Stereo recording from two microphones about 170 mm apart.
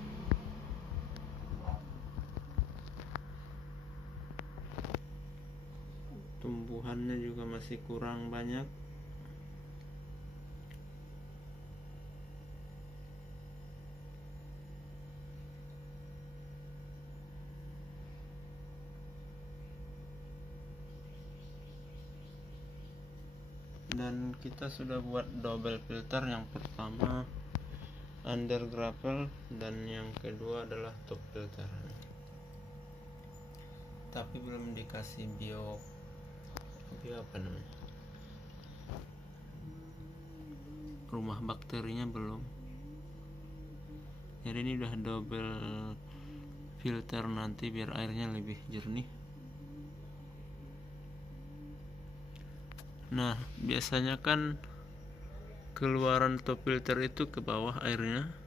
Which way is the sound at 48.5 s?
25° right (ahead or behind).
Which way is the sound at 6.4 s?
10° left (ahead or behind).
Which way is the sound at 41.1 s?
Centre (ahead or behind).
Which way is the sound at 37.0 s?
Centre (ahead or behind).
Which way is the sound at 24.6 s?
5° right (ahead or behind).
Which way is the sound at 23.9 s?
Centre (ahead or behind).